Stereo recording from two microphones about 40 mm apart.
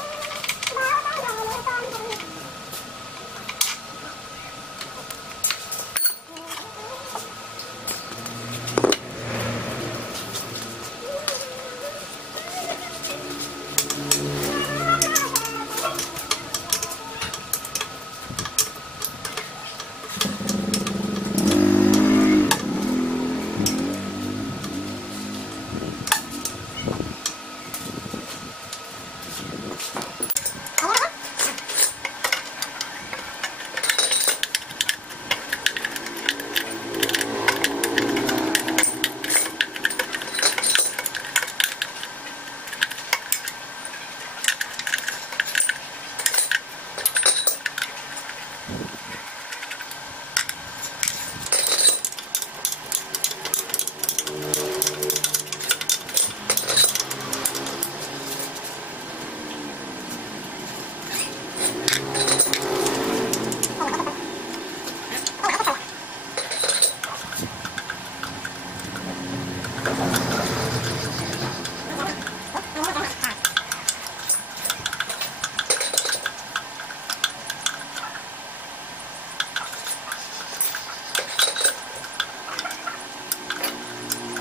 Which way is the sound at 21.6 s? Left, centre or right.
Left.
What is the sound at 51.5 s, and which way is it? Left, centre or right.
Coin, right.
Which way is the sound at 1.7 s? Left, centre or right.
Centre.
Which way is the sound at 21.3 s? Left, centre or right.
Centre.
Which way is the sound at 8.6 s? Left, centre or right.
Left.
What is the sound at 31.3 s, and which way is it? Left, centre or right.
Dog, left.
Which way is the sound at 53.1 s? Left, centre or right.
Centre.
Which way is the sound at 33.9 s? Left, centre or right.
Left.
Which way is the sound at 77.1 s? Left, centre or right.
Centre.